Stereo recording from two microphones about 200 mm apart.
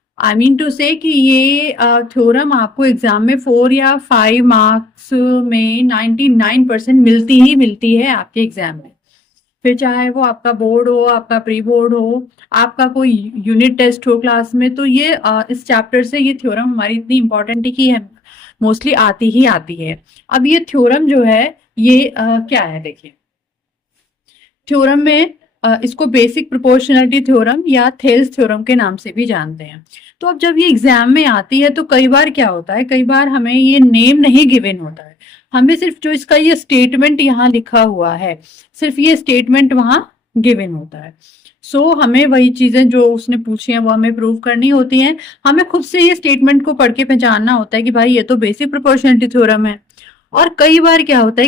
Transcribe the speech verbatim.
I mean to से कि ये थ्योरम आपको एग्जाम में फोर या फाइव मार्क्स में नाइन्टी नाइन परसेंट मिलती ही मिलती है आपके एग्जाम में। फिर चाहे वो आपका बोर्ड हो, आपका प्री बोर्ड हो, आपका कोई यूनिट टेस्ट हो क्लास में, तो ये आ, इस चैप्टर से ये थ्योरम हमारी इतनी इंपॉर्टेंट है कि है मोस्टली आती ही आती है। अब ये थ्योरम जो है ये आ, क्या है, देखिए थ्योरम में आ, इसको बेसिक प्रोपोर्शनलिटी थ्योरम या थेल्स थ्योरम के नाम से भी जानते हैं। तो अब जब ये एग्जाम में आती है तो कई बार क्या होता है, कई बार हमें ये नेम नहीं गिवन होता है, हमें सिर्फ जो इसका ये स्टेटमेंट यहाँ लिखा हुआ है, सिर्फ ये स्टेटमेंट वहां गिवन होता है। सो so, हमें वही चीजें जो उसने पूछी हैं वो हमें प्रूव करनी होती हैं। हमें खुद से ये स्टेटमेंट को पढ़ के पहचानना होता है कि भाई ये तो बेसिक प्रोपोर्शनलिटी थ्योरम है। और कई बार क्या होता है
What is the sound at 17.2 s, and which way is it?
Speech, 55° left (ahead or behind).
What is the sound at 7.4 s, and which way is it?
A woman's voice, 40° left (ahead or behind).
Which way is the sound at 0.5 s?
50° left (ahead or behind).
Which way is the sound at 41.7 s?
65° left (ahead or behind).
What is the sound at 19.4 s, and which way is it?
Speech, 45° left (ahead or behind).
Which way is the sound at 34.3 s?
60° left (ahead or behind).